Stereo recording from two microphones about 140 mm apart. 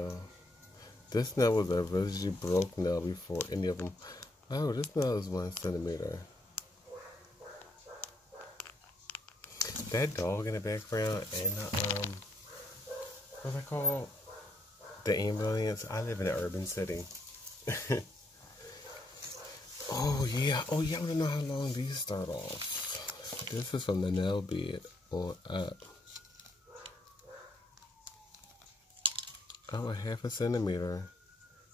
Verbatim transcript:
This nail was a rigid broke nail before any of them. Oh, this nail is one centimeter. That dog in the background and the, um, what's that called? The ambulance. I live in an urban setting. Oh yeah, oh yeah, I want to know how long these start off. This is from the nail bed on up. Oh, a half a centimeter.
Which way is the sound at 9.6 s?
25° left (ahead or behind).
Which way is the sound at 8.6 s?
15° left (ahead or behind).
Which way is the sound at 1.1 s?
25° left (ahead or behind).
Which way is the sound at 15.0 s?
25° left (ahead or behind).